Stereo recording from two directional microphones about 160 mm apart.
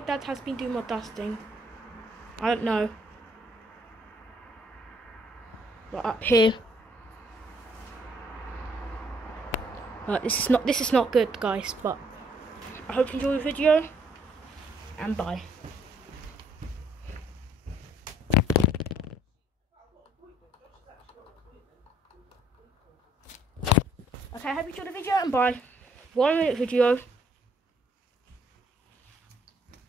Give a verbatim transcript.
Dad has been doing more dusting. I don't know. Right up here. Right, this is not this is not good, guys, but I hope you enjoy the video, and bye. Okay, I hope you enjoyed the video, and bye. One minute video.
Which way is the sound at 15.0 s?
5° left (ahead or behind).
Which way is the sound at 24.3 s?
25° left (ahead or behind).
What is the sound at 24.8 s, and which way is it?
Speech, 15° left (ahead or behind).